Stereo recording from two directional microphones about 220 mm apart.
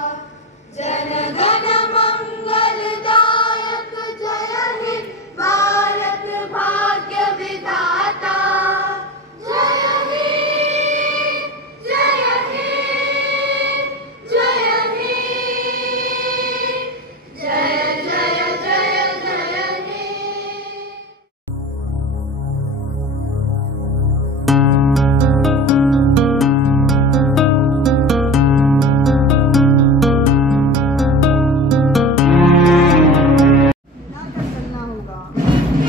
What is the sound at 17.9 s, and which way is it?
Choir, 45° right (ahead or behind).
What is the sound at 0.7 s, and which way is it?
Choir, 30° left (ahead or behind).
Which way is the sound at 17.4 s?
45° right (ahead or behind).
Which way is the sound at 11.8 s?
50° right (ahead or behind).